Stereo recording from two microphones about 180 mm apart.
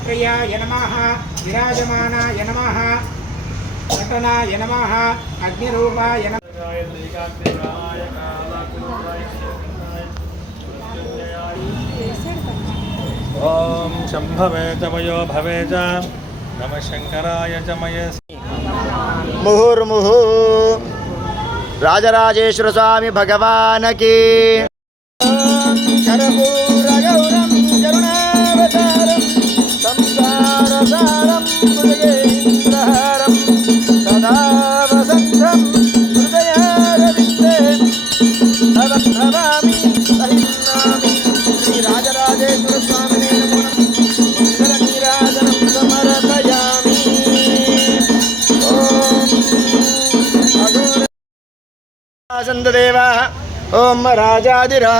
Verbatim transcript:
क्रियाय नमः विराजमानाय नमः नटनाय नमः अग्निरूपाय नमः ओम शंभवे च मयो भवे च नमः शंकराय च मयसि मुहुर्मुहु राजराजेश्वर स्वामी भगवान की कर्पूर गौरम करुणावतारम संसार सारम मृगेन्द्रहारम सदा वसंतम हृदयारविन्दे तवं भवामि सहिष्णामि श्री राजराजेश्वर स्वामिने नमो नमः नीराजनं समर्पयामि ओम अघोर देवा ओम राजाधिराज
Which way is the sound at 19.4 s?
15° left (ahead or behind).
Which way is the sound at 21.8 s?
Centre (ahead or behind).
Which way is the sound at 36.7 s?
10° right (ahead or behind).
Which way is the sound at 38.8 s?
15° right (ahead or behind).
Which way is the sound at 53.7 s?
10° left (ahead or behind).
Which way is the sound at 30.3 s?
Centre (ahead or behind).